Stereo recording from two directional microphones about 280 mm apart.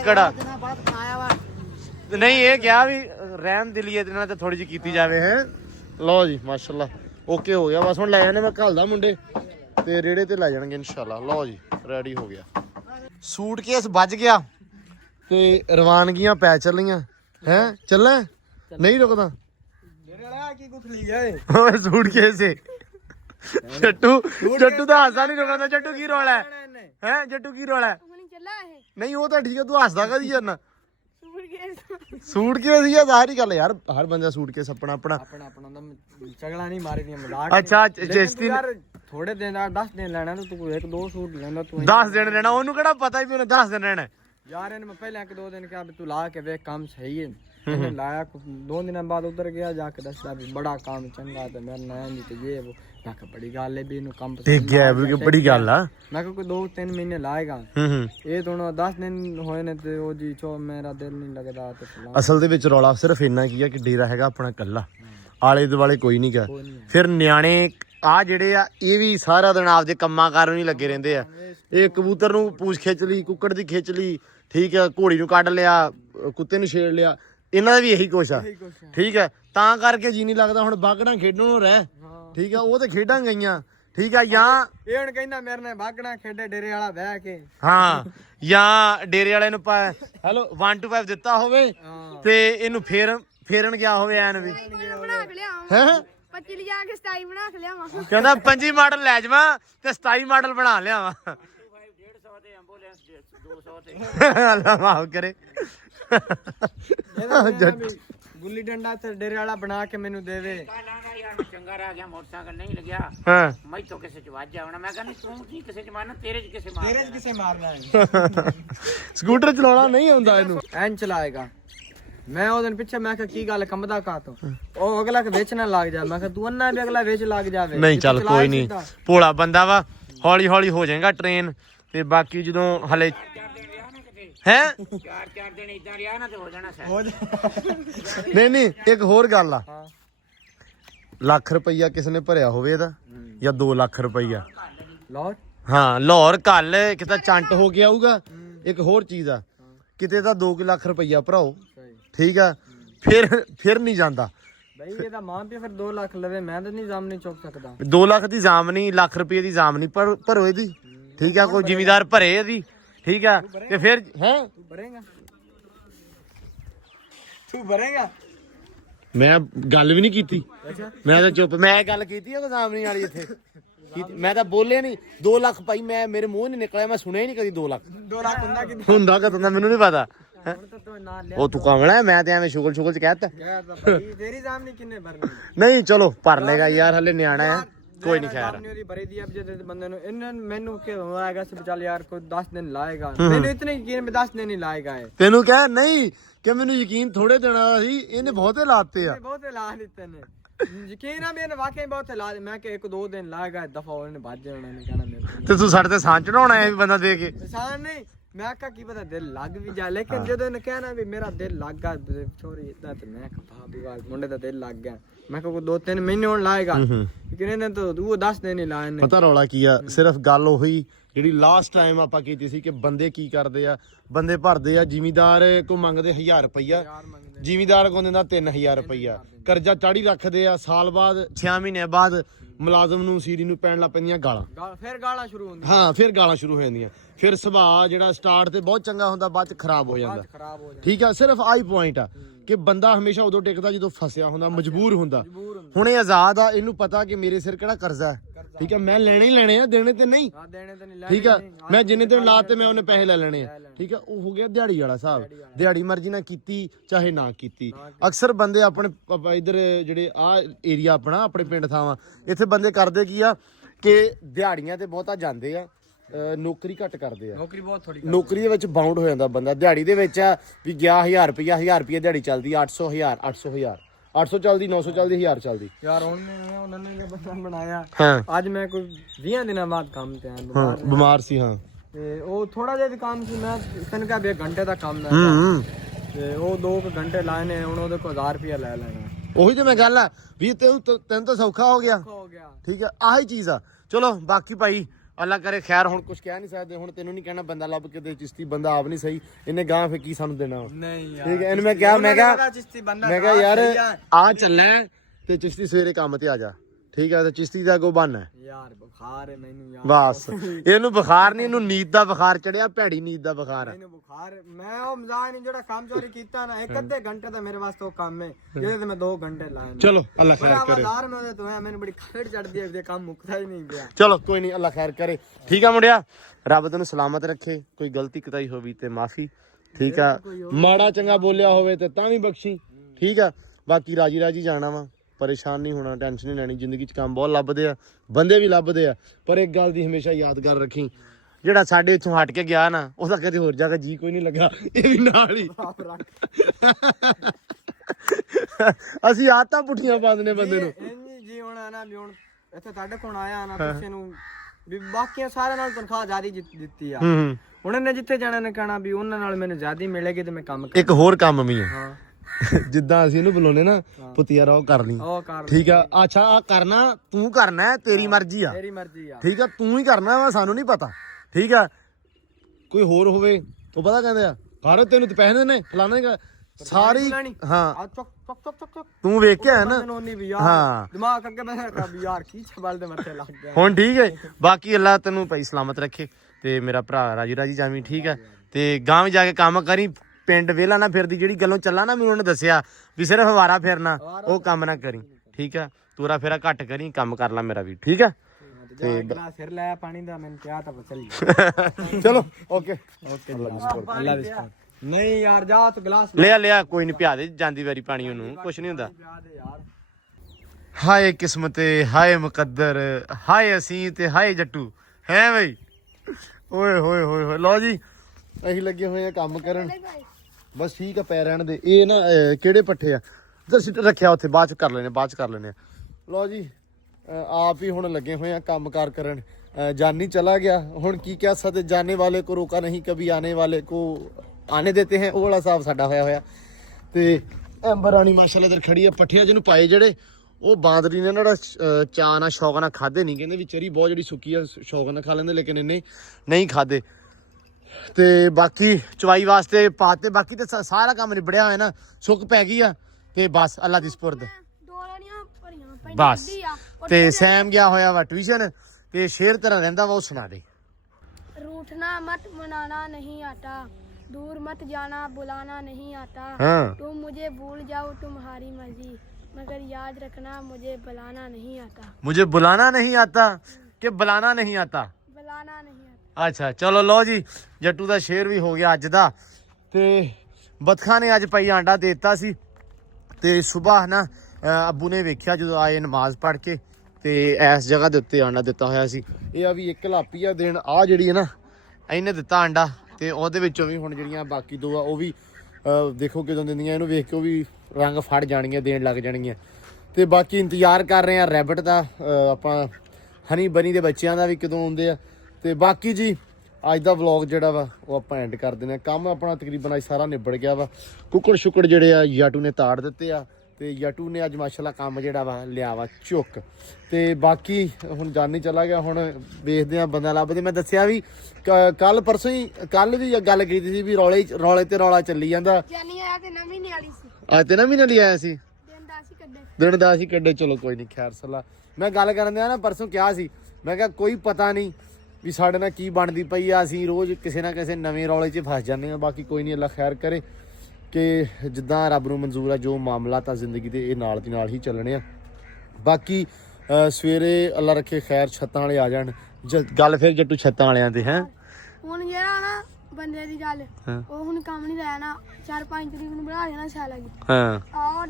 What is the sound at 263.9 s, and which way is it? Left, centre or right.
Speech, left.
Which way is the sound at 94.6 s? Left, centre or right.
Right.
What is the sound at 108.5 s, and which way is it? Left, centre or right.
Speech, left.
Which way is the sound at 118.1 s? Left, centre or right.
Centre.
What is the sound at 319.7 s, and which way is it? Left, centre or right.
Speech, right.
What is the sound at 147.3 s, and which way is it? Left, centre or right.
A man's voice, centre.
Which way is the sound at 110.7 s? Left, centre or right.
Left.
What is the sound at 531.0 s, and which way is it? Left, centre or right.
Speech, left.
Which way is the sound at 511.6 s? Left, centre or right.
Centre.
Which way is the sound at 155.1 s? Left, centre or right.
Centre.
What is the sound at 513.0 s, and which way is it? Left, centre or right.
Speech, centre.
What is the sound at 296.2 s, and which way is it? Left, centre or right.
Speech, centre.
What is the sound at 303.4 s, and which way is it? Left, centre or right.
Speech, centre.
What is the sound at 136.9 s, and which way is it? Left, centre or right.
Speech, right.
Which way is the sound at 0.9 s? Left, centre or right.
Centre.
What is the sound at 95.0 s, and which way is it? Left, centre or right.
Speech, centre.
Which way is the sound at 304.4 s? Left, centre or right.
Right.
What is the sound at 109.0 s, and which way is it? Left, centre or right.
A man's voice, centre.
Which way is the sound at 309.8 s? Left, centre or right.
Centre.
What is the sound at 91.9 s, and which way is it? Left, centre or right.
Speech, centre.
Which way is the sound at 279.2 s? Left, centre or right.
Centre.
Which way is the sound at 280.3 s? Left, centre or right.
Centre.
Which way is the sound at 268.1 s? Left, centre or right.
Centre.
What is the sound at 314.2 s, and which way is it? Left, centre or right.
Speech, centre.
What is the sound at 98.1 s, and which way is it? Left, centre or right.
A man's voice, centre.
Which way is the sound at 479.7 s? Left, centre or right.
Right.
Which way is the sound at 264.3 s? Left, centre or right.
Centre.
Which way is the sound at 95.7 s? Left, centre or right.
Centre.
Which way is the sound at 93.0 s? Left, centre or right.
Centre.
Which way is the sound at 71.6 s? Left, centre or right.
Centre.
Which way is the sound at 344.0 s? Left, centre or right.
Right.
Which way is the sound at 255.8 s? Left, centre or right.
Centre.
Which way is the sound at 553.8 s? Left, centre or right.
Centre.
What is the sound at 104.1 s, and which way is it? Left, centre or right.
A man's voice, centre.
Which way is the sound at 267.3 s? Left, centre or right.
Left.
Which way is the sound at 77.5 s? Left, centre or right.
Centre.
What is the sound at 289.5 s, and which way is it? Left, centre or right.
Speech, centre.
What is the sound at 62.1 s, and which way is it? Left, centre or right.
Speech, centre.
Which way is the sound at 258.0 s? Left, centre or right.
Centre.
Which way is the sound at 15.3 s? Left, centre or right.
Right.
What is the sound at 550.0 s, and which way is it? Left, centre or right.
Speech, right.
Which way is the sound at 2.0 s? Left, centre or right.
Centre.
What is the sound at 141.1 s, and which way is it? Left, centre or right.
A man's voice, centre.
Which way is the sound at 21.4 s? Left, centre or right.
Centre.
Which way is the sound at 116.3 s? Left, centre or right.
Centre.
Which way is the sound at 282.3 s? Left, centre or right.
Centre.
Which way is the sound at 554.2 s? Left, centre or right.
Centre.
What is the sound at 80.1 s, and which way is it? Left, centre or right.
A man's voice, centre.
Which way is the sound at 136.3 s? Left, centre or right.
Centre.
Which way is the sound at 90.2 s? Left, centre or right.
Centre.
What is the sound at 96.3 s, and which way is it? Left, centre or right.
A man's voice, centre.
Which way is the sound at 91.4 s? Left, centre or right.
Right.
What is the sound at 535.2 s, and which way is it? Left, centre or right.
Speech, centre.